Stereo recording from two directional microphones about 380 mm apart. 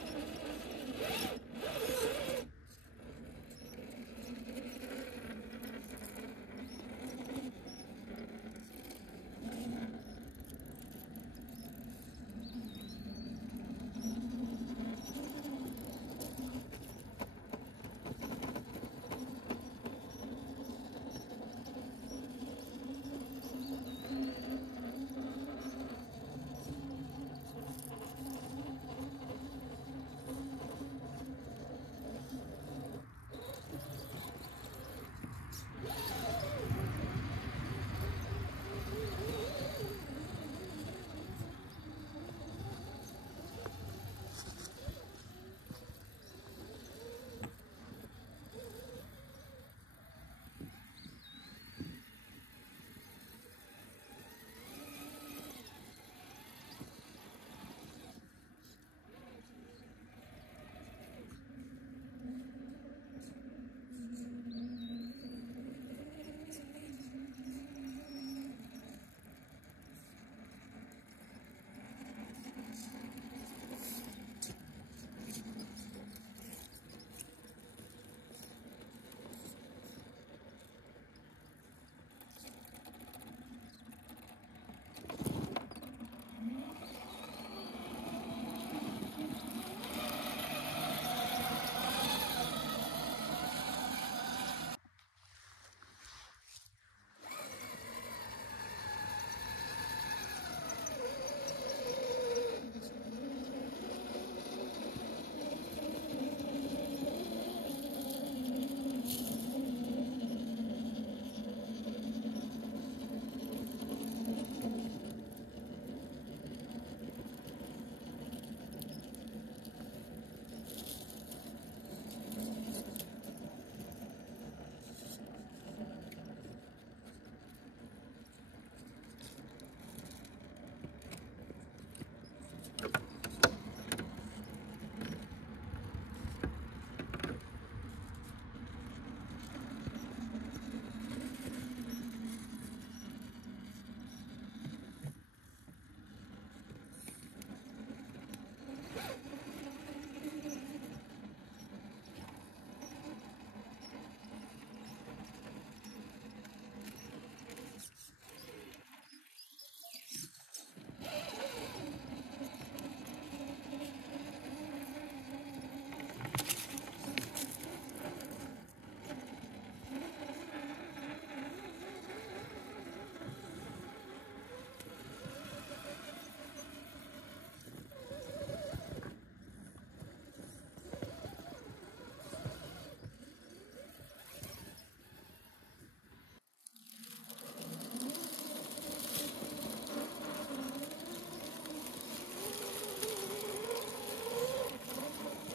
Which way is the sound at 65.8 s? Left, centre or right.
Centre.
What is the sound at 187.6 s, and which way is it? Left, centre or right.
Sewing machine, centre.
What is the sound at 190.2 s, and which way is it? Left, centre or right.
Insect, centre.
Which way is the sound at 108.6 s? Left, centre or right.
Left.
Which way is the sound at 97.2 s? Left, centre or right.
Left.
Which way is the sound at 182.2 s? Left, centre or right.
Centre.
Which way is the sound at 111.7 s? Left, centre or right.
Left.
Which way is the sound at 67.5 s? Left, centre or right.
Centre.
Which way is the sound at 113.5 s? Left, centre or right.
Centre.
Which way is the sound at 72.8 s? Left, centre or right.
Centre.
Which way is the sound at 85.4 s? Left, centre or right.
Centre.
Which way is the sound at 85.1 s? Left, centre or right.
Centre.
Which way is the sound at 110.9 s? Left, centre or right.
Centre.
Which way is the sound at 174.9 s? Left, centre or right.
Centre.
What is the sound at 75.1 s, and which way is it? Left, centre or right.
Mouse, centre.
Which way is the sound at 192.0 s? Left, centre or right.
Centre.